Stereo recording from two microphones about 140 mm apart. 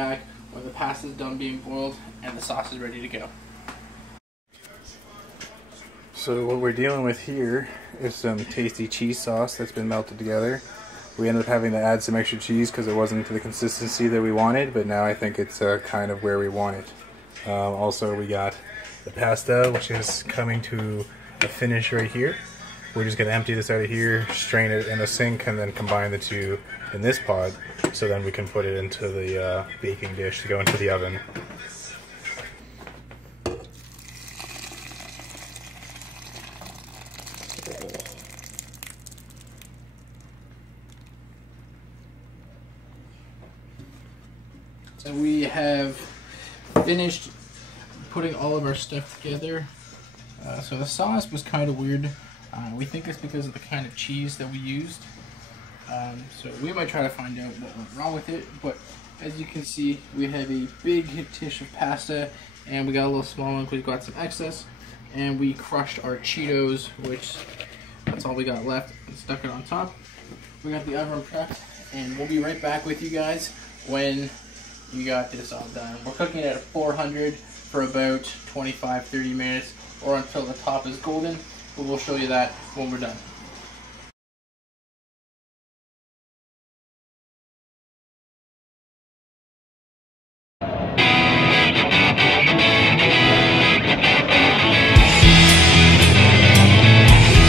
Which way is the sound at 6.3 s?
15° right (ahead or behind).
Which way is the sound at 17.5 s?
5° right (ahead or behind).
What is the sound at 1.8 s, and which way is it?
Speech, 5° left (ahead or behind).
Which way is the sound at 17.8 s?
20° right (ahead or behind).